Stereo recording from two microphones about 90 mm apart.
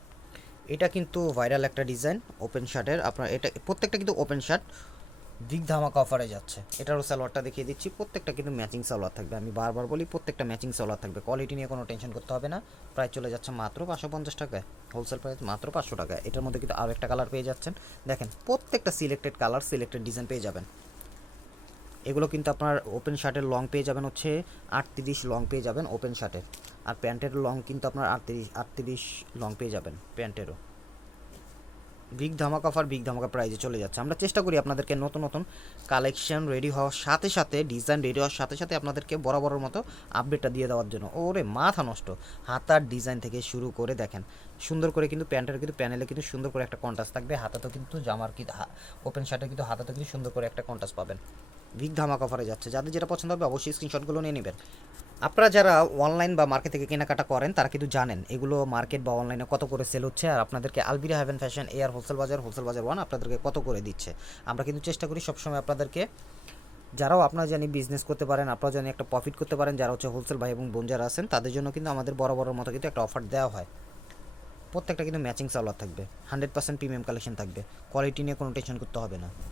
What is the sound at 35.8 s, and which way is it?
Speech, 10° right (ahead or behind).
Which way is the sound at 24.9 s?
35° right (ahead or behind).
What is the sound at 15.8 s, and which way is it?
Speech, 25° right (ahead or behind).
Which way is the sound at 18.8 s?
30° right (ahead or behind).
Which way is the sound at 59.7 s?
15° right (ahead or behind).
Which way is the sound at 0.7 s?
5° left (ahead or behind).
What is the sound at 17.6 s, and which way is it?
Speech, 25° right (ahead or behind).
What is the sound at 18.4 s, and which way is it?
Speech, 40° right (ahead or behind).